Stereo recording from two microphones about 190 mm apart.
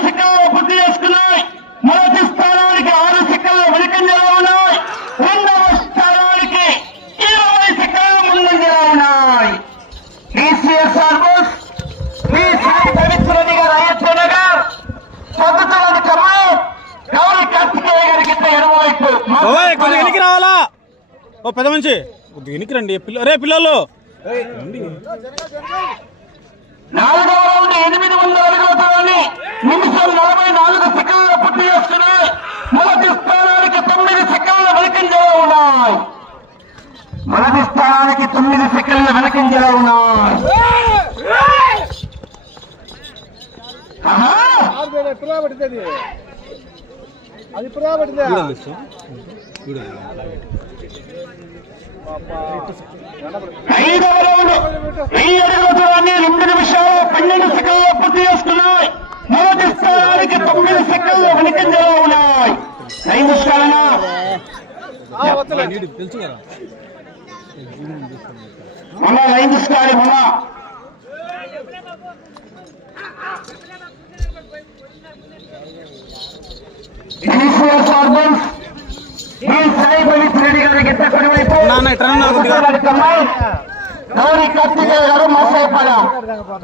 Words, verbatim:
సెకండ్లో పూర్తి చేసుకున్నాయి. మొదటి స్థానానికి ఆరు సెకండ్ల వెనుకంజలో ఉన్నాయి. రెండవ స్థానానికి ఇరవై సెకండ్ల ముందంజలో ఉన్నాయి. టీసీఎస్ఆర్ బస్ మీ సాయి పవిత్రుని గారు అయ్యప్ప నగర్ పొద్దుతలని ఖమ్మం గౌరీ కార్తికేయ గారికి ఎడమవైపు ఎనికి రావాలా ఓ పెద్ద మంచి ఎనికి రండి రే పిల్లలు. నాలుగవ రౌండ్ ఎనిమిది వందల అడుగుల దూరాన్ని నిమిషం నలభై నాలుగు సెకండ్ల పూర్తి చేస్తున్నాయి. మొదటి స్థానానికి తొమ్మిది సెకండ్ల వెనుకంజలో ఉన్నాయి. మొదటి స్థానానికి తొమ్మిది సెకండ్ల వెనుకంజలో ఉన్నాయి. అది ఐదవ రౌండ్ వెయ్యి అడుగుల దూరాన్ని రెండు నిమిషాలు పన్నెండు సెకండ్ల పూర్తి చేసుకున్నాయి. మొదటి స్థానానికి తొమ్మిది సెకండ్ల వెనుకంజలో ఉన్నాయి. ఐదు స్థాన మొన్న ఐదు స్థాయి మొన్న సాయి పవిత్ర రెడ్డి గారి గెత్త కొనవైపు గౌరీ కార్తికేయ గారు మాసాయపాలెం.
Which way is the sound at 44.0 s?
45° left (ahead or behind).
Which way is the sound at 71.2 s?
Centre (ahead or behind).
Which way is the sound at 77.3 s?
50° left (ahead or behind).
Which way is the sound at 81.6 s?
20° left (ahead or behind).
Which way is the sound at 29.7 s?
30° right (ahead or behind).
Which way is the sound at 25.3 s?
Centre (ahead or behind).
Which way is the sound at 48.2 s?
Centre (ahead or behind).